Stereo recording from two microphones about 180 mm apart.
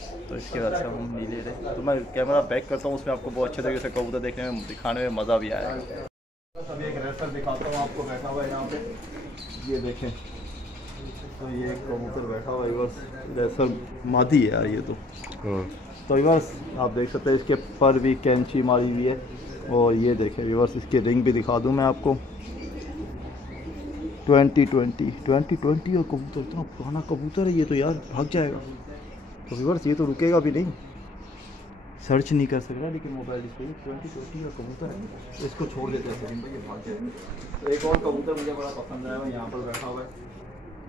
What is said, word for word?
तो इसके वजह से हम नहीं ले रहे। तो मैं कैमरा बैक करता हूँ, उसमें आपको बहुत अच्छे तरीके से कबूतर देखने में दिखाने में मज़ा भी आएगा। अभी एक रेसर दिखाता हूँ आपको बैठा हुआ है यहाँ पे, ये देखें। तो ये एक कबूतर बैठा हुआ है बस, रेसर मादी है यार ये तो। तो बस आप देख सकते हैं इसके पर भी कैंची मारी हुई है। और ये देखें रिवर्स, इसकी रिंग भी दिखा दूँ मैं आपको। ट्वेंटी ट्वेंटी ट्वेंटी ट्वेंटी और कबूतर इतना पुराना कबूतर है ये तो यार, भाग जाएगा। तो व्यूअर्स ये तो रुकेगा भी नहीं, सर्च नहीं कर सकता लेकिन मोबाइल डिस्प्ले ट्वेंटी ट्वेंटी का कबूतर है। तो इसको छोड़ देते हैं, ये भाग जाएगा। तो एक और कबूतर मुझे बड़ा पसंद आया, यहाँ पर बैठा हुआ है।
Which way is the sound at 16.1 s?
40° left (ahead or behind).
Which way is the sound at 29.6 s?
15° left (ahead or behind).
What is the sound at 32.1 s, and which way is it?
Speech, 40° left (ahead or behind).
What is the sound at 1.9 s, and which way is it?
A man's voice, 10° left (ahead or behind).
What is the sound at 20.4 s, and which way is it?
Speech, 25° left (ahead or behind).